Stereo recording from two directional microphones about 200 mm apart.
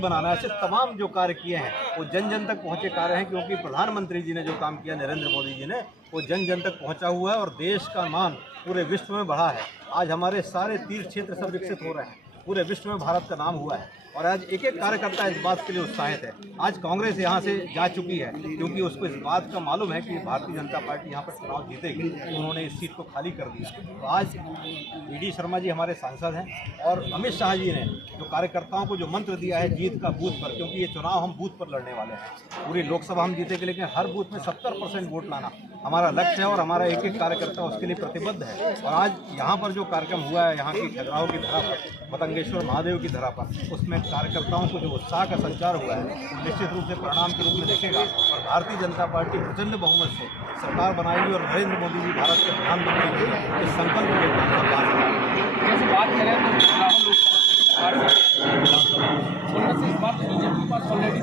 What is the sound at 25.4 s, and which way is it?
Speech, 15° left (ahead or behind).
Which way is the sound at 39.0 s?
15° left (ahead or behind).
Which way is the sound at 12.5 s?
15° left (ahead or behind).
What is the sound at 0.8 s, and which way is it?
A man's voice, 10° left (ahead or behind).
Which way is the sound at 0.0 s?
20° left (ahead or behind).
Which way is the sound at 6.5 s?
15° left (ahead or behind).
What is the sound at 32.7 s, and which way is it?
Speech, 10° left (ahead or behind).